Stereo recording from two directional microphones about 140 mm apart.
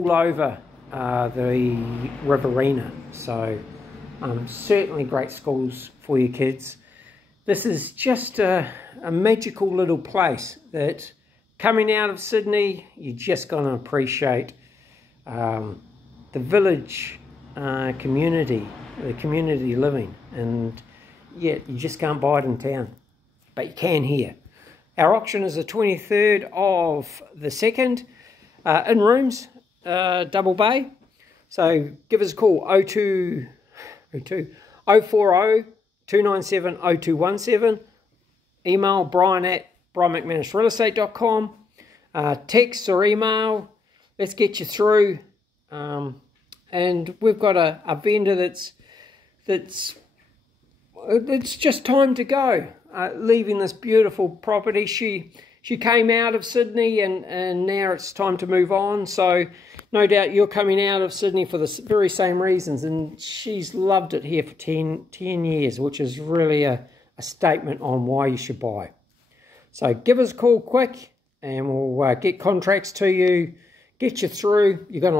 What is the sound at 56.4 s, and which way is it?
Speech, 30° right (ahead or behind).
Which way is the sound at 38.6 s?
30° right (ahead or behind).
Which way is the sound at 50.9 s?
25° right (ahead or behind).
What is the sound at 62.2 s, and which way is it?
Speech, 20° right (ahead or behind).